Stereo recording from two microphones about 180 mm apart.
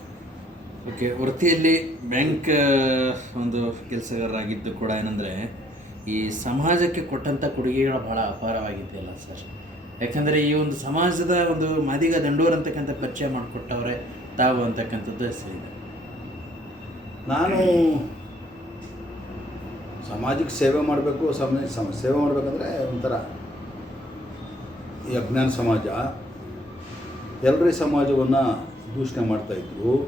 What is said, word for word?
Okay, ವೃತ್ತಿಯಲ್ಲಿ bank ಒಂದು ಕೆಲಸಗಾರರಾಗಿದ್ದು ಕೂಡ ಏನಂದರೆ ಈ ಸಮಾಜಕ್ಕೆ ಕೊಟ್ಟಂಥ ಕೊಡುಗೆಗಳು ಭಾಳ ಅಪಾರವಾಗಿದೆಯಲ್ಲ ಸರ್. ಯಾಕಂದರೆ ಈ ಒಂದು ಸಮಾಜದ ಒಂದು ಮಾದಿಗ ದಂಡೋರು ಅಂತಕ್ಕಂಥ ಪರಿಚಯ ಮಾಡಿಕೊಟ್ಟವ್ರೆ ತಾವು ಅಂತಕ್ಕಂಥದ್ದು ಹೆಸರಿದೆ. ನಾನು ಸಮಾಜಕ್ಕೆ ಸೇವೆ ಮಾಡಬೇಕು, ಸಮಾಜ ಸಮ ಸೇವೆ ಮಾಡಬೇಕಂದ್ರೆ ಒಂಥರ ಈ ಅಜ್ಞಾನ ಸಮಾಜ ಎಲ್ಲರ ಸಮಾಜವನ್ನು ದೂಷಣೆ ಮಾಡ್ತಾಯಿದ್ರು.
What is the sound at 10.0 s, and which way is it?
Speech, 45° right (ahead or behind).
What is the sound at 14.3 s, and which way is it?
Speech, 45° right (ahead or behind).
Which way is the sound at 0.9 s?
45° right (ahead or behind).